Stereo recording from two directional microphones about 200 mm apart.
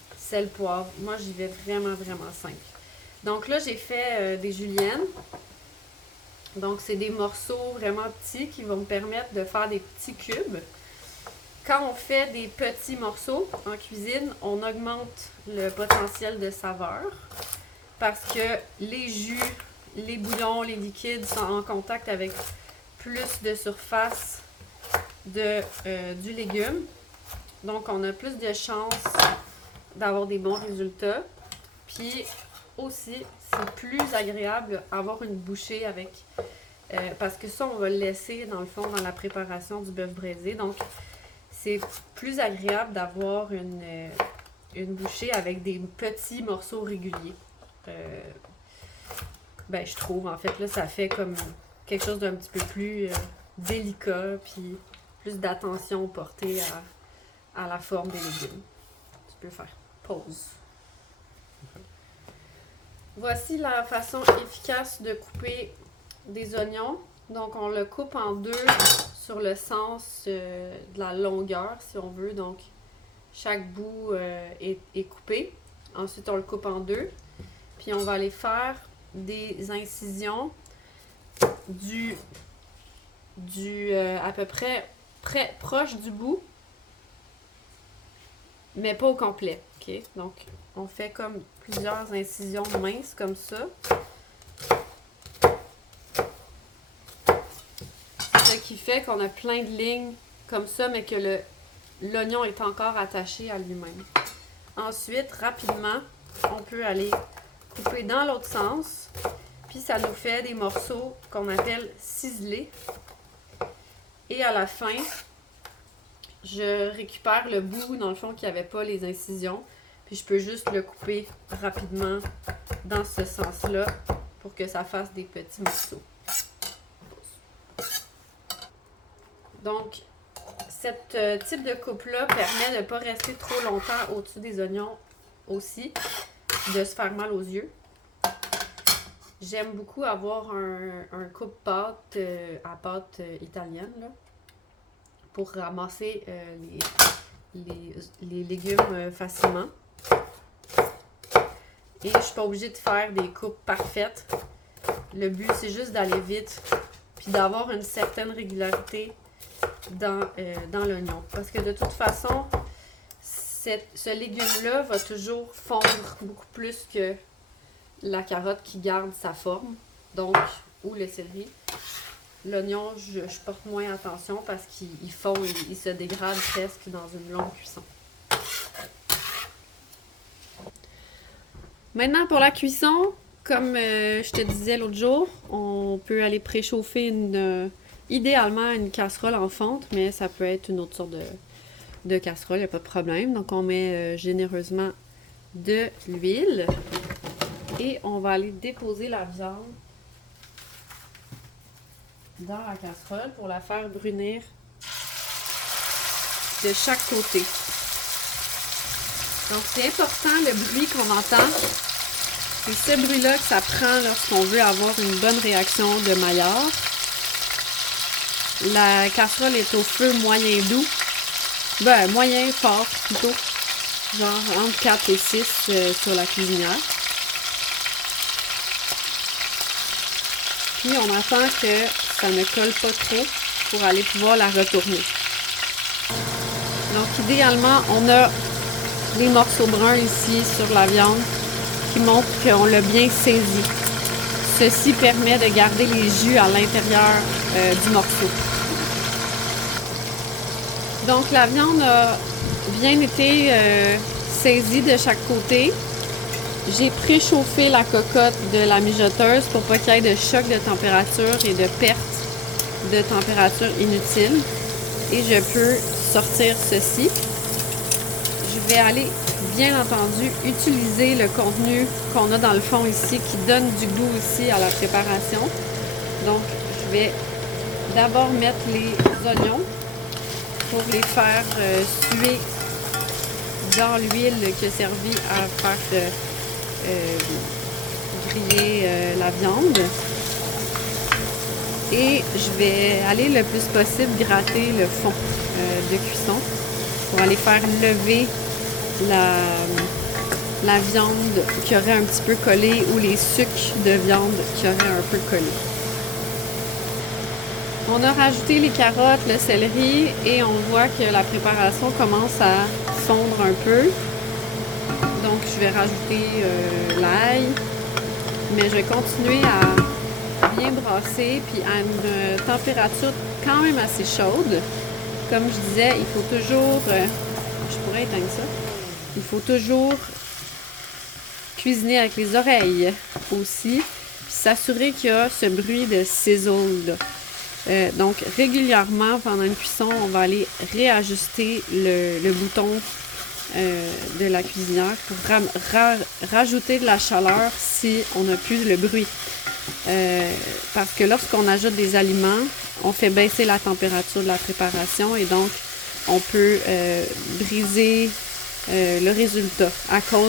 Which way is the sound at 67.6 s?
20° left (ahead or behind).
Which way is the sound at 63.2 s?
20° left (ahead or behind).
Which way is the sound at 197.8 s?
40° left (ahead or behind).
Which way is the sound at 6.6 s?
20° left (ahead or behind).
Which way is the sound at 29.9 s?
10° left (ahead or behind).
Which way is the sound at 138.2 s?
20° right (ahead or behind).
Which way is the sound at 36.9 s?
15° left (ahead or behind).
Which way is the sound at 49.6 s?
10° left (ahead or behind).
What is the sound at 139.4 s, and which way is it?
Speech, 15° left (ahead or behind).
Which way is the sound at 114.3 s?
15° left (ahead or behind).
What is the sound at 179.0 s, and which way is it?
Printer, 15° left (ahead or behind).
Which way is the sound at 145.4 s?
20° left (ahead or behind).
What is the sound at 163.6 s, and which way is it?
Speech, 20° left (ahead or behind).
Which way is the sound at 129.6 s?
20° left (ahead or behind).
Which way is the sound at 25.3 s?
10° left (ahead or behind).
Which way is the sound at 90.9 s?
15° left (ahead or behind).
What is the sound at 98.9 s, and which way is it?
A woman's voice, 25° left (ahead or behind).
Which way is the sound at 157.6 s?
15° left (ahead or behind).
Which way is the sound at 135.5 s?
15° left (ahead or behind).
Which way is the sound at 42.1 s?
10° left (ahead or behind).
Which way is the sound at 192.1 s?
45° left (ahead or behind).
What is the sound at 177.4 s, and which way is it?
Speech, 15° right (ahead or behind).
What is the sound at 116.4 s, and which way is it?
Speech, 20° left (ahead or behind).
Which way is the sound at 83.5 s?
20° left (ahead or behind).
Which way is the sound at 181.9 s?
40° left (ahead or behind).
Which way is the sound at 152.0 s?
15° left (ahead or behind).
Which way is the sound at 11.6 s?
15° left (ahead or behind).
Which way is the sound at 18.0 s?
10° left (ahead or behind).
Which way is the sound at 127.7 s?
15° left (ahead or behind).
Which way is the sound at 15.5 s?
10° left (ahead or behind).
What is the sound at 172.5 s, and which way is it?
Speech, 20° left (ahead or behind).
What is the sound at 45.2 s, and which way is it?
Speech, 10° left (ahead or behind).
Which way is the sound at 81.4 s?
10° left (ahead or behind).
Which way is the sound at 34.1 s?
10° left (ahead or behind).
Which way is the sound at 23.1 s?
10° left (ahead or behind).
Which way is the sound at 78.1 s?
20° left (ahead or behind).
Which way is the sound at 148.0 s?
20° left (ahead or behind).